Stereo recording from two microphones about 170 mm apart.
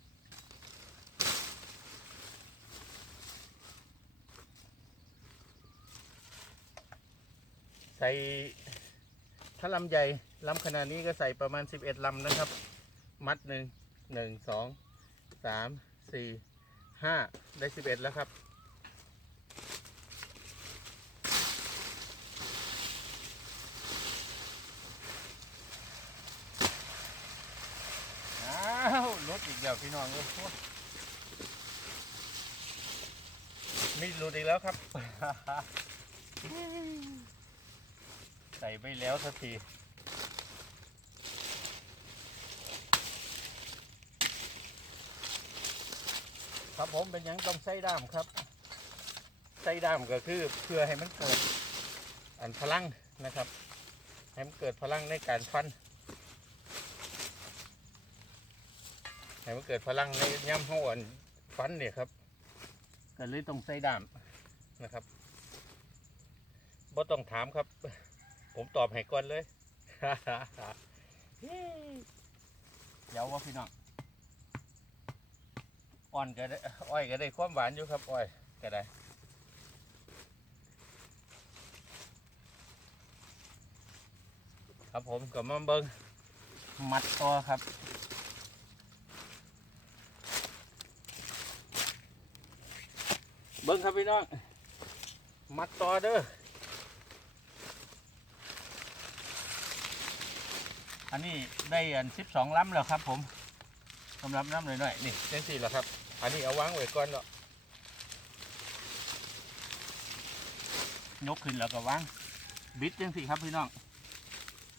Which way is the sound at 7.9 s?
15° left (ahead or behind).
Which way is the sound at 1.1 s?
15° right (ahead or behind).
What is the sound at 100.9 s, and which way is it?
Speech, centre (ahead or behind).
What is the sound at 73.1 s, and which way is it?
Speech, 15° left (ahead or behind).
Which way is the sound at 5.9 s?
10° left (ahead or behind).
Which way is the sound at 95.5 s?
10° left (ahead or behind).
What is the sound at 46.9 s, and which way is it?
Speech, 25° right (ahead or behind).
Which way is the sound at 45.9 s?
25° right (ahead or behind).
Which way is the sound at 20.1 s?
10° right (ahead or behind).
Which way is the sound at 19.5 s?
Centre (ahead or behind).